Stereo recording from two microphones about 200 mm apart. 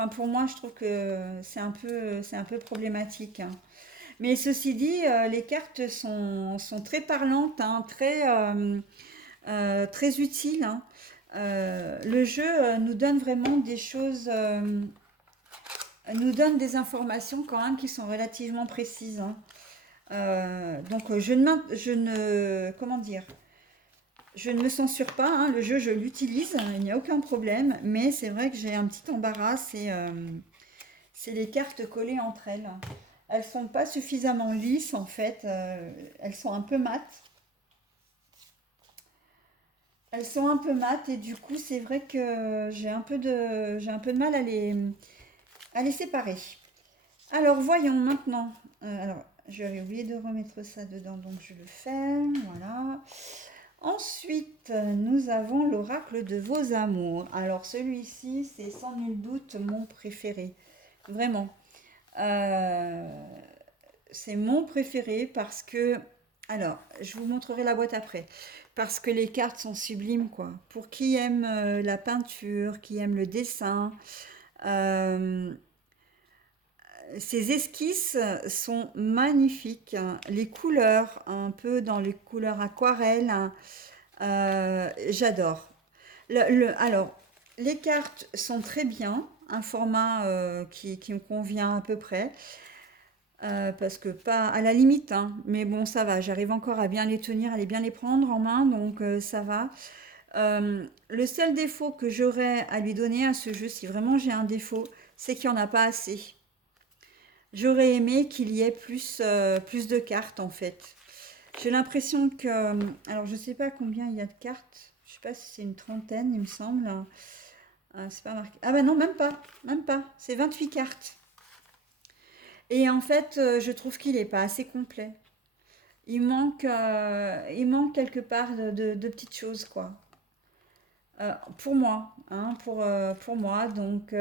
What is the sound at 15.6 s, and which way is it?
Scissors, 5° right (ahead or behind).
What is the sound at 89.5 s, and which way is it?
Speech, 50° right (ahead or behind).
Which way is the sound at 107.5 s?
50° right (ahead or behind).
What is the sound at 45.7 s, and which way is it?
Speech, 40° right (ahead or behind).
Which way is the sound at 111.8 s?
45° right (ahead or behind).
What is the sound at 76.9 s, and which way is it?
Speech, 45° right (ahead or behind).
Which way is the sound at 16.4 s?
50° right (ahead or behind).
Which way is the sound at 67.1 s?
50° right (ahead or behind).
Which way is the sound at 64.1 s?
45° right (ahead or behind).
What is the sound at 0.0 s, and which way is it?
Speech, 50° right (ahead or behind).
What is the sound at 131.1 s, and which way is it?
Speech, 45° right (ahead or behind).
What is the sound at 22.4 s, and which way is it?
Speech, 45° right (ahead or behind).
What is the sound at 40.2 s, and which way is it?
A woman's voice, 45° right (ahead or behind).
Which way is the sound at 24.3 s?
45° right (ahead or behind).